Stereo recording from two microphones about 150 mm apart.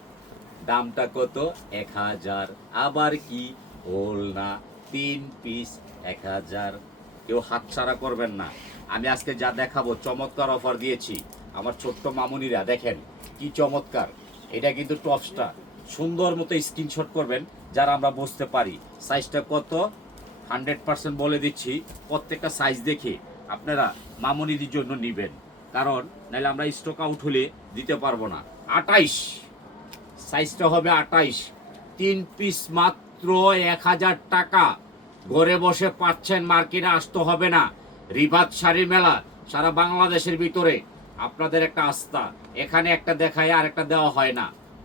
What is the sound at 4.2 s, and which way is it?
A man's voice, 20° left (ahead or behind).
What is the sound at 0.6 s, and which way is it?
A man's voice, 25° left (ahead or behind).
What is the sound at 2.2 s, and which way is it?
A man's voice, 25° left (ahead or behind).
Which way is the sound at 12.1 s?
25° left (ahead or behind).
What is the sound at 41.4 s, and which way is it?
Speech, 25° left (ahead or behind).